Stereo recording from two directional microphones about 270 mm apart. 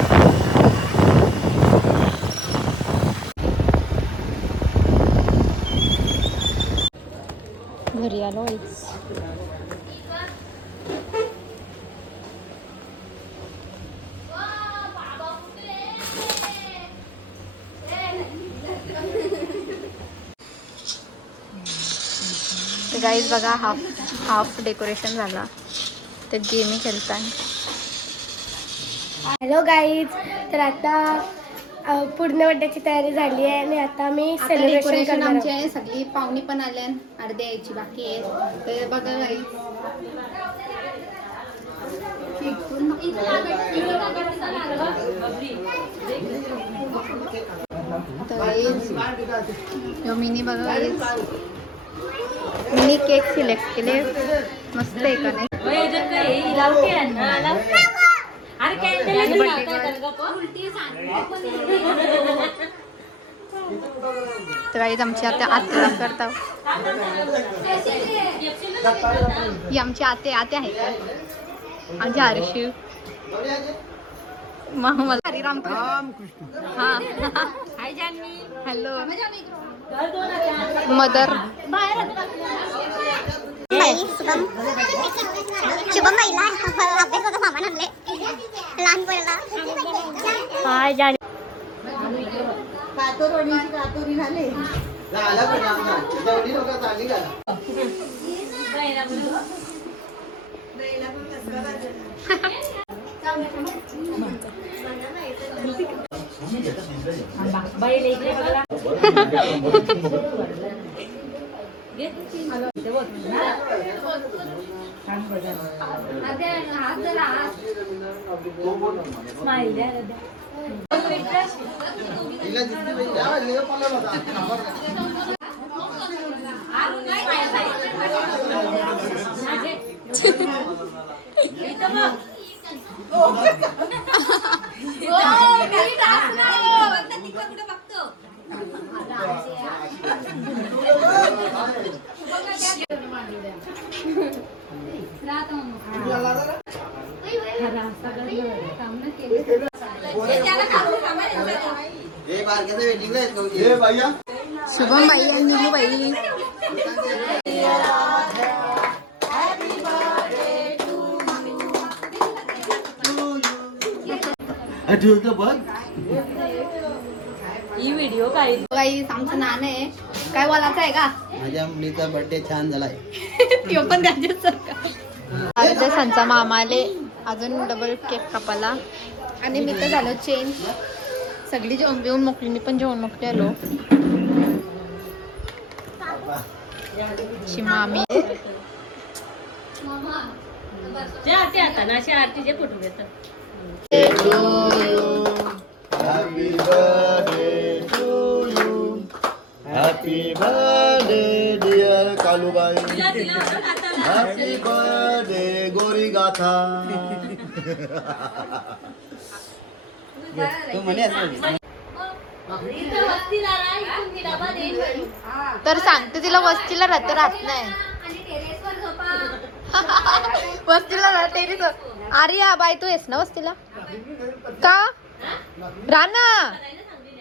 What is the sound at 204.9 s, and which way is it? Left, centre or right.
Mantra, right.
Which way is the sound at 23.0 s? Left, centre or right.
Centre.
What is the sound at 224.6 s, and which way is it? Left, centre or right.
A woman's voice, centre.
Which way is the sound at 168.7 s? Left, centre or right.
Centre.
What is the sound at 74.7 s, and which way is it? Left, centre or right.
A woman's voice, centre.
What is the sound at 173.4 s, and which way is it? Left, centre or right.
A woman's voice, centre.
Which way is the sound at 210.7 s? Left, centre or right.
Right.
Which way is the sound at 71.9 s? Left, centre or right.
Centre.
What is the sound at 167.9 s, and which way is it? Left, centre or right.
A woman's voice, centre.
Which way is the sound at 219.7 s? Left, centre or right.
Centre.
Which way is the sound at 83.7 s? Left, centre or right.
Centre.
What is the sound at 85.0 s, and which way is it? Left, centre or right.
A child's voice, right.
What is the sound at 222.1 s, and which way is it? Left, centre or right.
A woman's voice, centre.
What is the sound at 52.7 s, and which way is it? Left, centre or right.
A child's voice, centre.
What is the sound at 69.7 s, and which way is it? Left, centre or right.
A child's voice, centre.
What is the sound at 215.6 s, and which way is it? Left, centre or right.
A woman's voice, centre.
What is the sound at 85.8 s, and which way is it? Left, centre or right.
A child's voice, centre.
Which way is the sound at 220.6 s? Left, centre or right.
Centre.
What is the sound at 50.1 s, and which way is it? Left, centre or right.
A child's voice, centre.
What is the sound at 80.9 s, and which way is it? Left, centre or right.
A child's voice, centre.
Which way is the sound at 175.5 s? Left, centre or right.
Centre.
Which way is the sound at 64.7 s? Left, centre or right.
Centre.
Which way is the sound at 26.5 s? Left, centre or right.
Centre.